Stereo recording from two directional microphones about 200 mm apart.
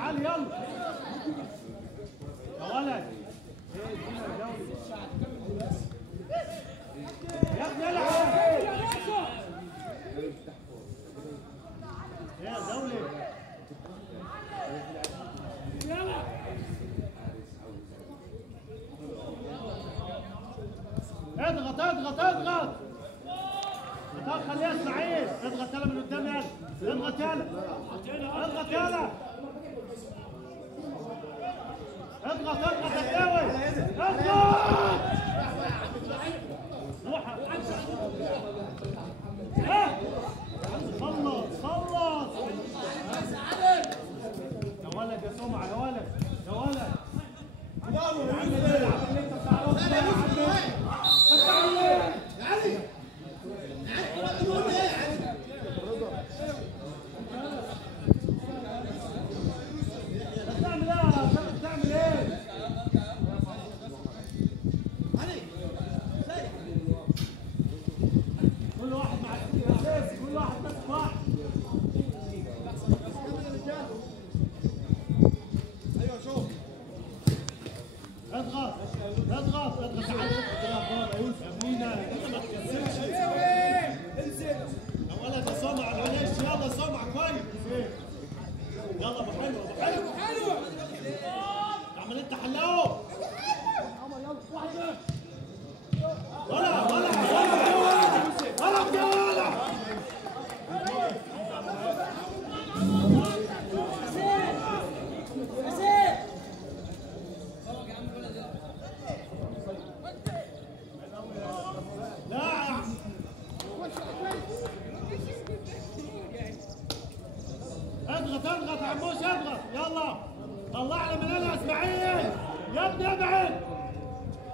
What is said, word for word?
تعال يلا يا ولد. يا ابني العب يا دولي. يلا اضغط اضغط اضغط اضغط. خليها سعيد. اضغط يلا من قدام يلا. اضغط يلا اضغط يلا اضغط اضغط يا داوي. اضغط روح. ها خلص خلص يا ولد يا سمعة يا ولد يا ولد. يلا يا عم العب اللي انت بتعرفه ده يا عم. انت بتعمل ايه؟ يا علي يا علي بتقول ايه يا علي؟ بتعمل ايه؟ بتعمل ايه؟ علي كل واحد مع الاساسي. كل واحد ماسك واحد. ايوه شوف اضغط اضغط اضغط على يا ابنينا. ما تكسرش انزل يا ولد يا سمعة. معلش يلا سمعة كويس. يلا ابو حلو ابو حلو ابو حلو. اعمل انت حلاوه. ولا ولا ولا ولا ولا اضغط اضغط عموش اضغط. يلا طلعنا من هنا اسماعيل يا ابني ابعد.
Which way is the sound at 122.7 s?
15° left (ahead or behind).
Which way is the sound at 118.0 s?
25° left (ahead or behind).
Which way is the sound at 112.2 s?
30° left (ahead or behind).